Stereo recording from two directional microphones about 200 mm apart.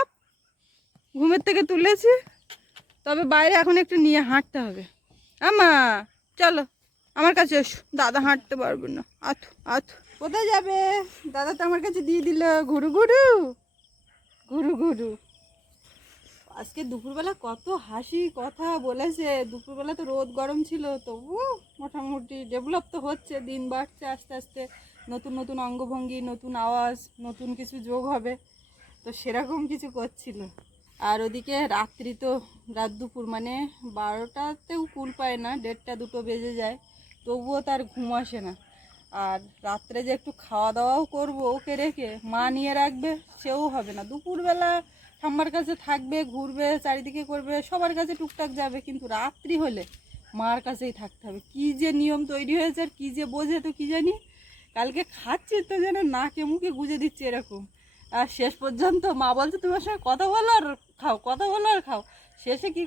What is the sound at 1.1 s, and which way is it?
Speech, 10° right (ahead or behind).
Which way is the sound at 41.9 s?
5° right (ahead or behind).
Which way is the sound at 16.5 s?
5° right (ahead or behind).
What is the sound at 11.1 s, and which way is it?
Speech, 10° right (ahead or behind).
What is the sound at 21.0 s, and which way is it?
A woman's voice, 5° right (ahead or behind).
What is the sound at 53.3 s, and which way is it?
Speech, 10° right (ahead or behind).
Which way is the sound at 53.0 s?
30° right (ahead or behind).